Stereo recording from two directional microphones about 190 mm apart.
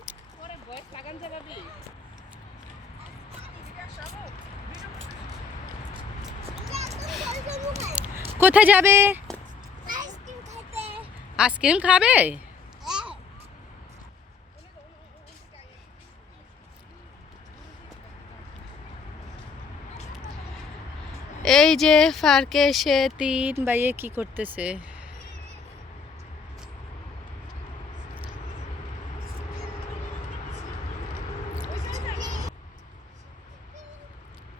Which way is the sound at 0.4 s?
25° left (ahead or behind).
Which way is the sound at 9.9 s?
40° right (ahead or behind).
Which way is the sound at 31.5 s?
20° left (ahead or behind).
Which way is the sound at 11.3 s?
5° right (ahead or behind).